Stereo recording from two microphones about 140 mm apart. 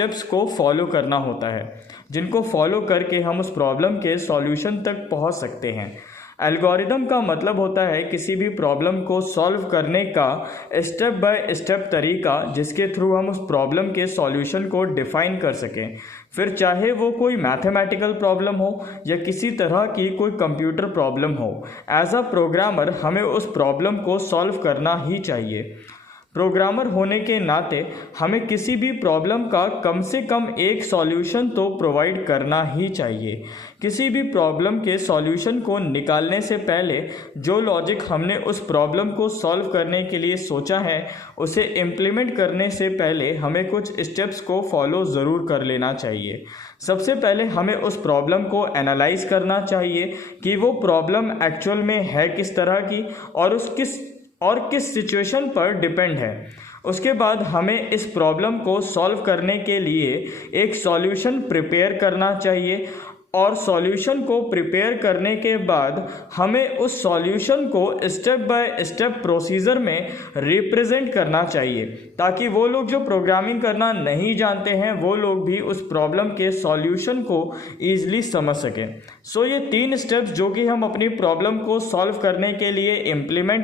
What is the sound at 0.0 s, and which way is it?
Speech, 30° left (ahead or behind).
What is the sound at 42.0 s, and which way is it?
Speech, 25° left (ahead or behind).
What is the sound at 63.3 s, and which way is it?
A man's voice, 15° left (ahead or behind).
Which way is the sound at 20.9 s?
20° left (ahead or behind).